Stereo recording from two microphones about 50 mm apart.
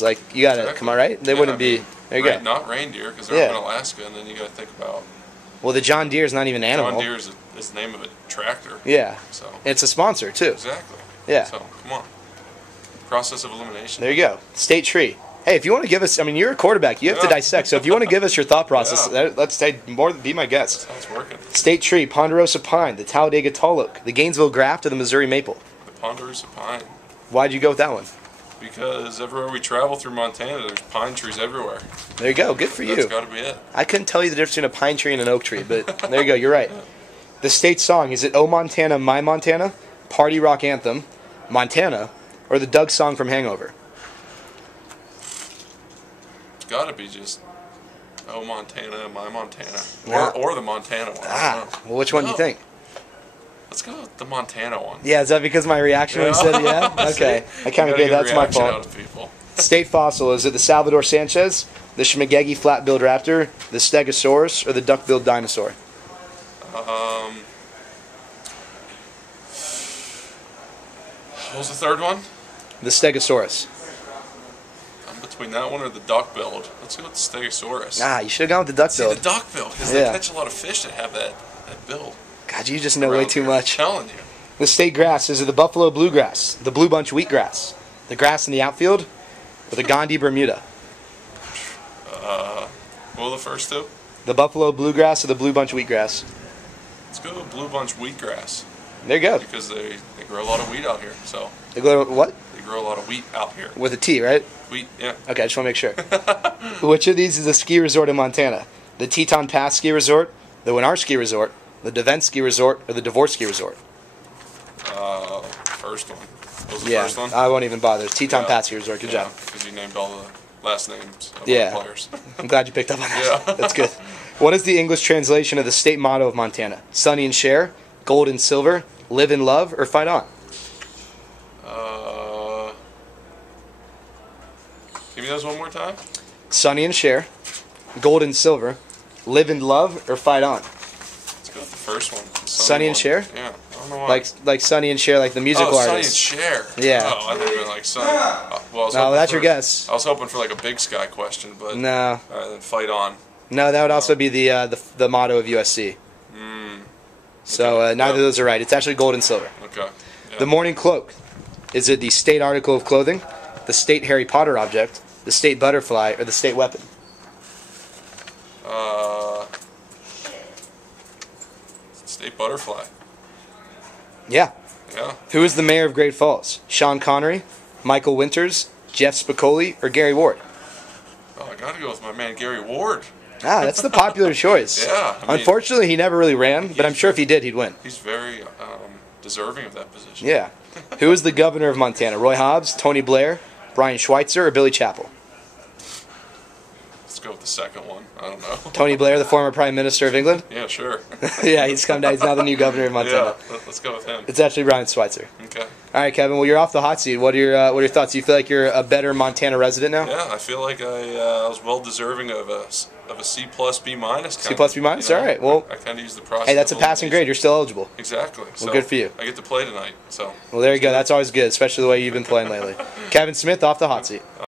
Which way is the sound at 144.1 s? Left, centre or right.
Centre.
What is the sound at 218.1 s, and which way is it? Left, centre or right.
Speech, centre.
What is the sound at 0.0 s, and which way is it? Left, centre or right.
Speech, centre.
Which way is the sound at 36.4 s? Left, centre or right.
Centre.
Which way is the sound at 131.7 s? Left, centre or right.
Centre.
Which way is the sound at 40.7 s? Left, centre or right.
Centre.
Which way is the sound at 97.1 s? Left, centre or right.
Centre.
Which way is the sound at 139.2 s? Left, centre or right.
Centre.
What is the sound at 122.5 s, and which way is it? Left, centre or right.
Speech, centre.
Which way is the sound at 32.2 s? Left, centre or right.
Centre.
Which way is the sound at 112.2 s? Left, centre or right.
Left.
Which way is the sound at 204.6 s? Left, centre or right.
Left.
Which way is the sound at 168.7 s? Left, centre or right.
Centre.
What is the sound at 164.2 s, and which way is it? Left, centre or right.
Speech, centre.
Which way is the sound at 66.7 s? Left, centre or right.
Centre.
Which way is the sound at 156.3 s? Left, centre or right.
Centre.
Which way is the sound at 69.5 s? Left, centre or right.
Centre.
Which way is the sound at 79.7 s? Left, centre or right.
Centre.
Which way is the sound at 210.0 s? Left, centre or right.
Centre.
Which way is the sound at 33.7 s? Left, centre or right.
Left.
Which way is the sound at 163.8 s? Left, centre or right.
Centre.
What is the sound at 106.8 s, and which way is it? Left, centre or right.
Speech, centre.